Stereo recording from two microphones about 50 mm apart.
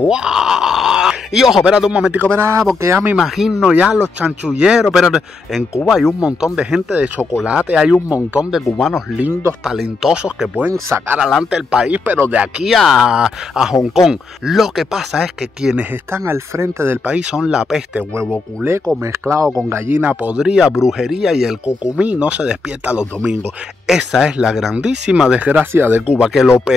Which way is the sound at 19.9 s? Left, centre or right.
Right.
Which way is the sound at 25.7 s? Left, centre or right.
Right.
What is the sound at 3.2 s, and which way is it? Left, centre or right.
Speech, centre.